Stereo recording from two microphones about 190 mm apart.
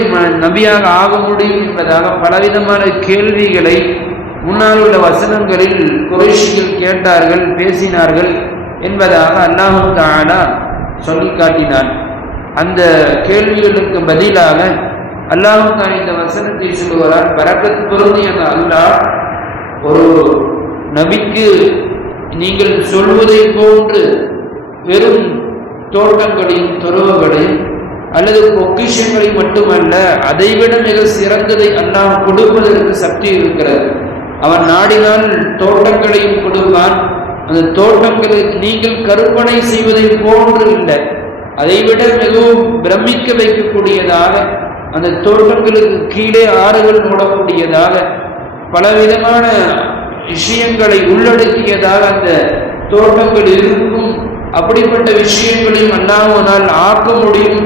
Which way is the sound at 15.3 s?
15° left (ahead or behind).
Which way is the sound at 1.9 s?
20° left (ahead or behind).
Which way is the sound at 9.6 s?
15° left (ahead or behind).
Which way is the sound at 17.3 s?
20° left (ahead or behind).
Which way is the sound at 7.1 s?
15° left (ahead or behind).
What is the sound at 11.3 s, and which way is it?
A man's voice, 20° left (ahead or behind).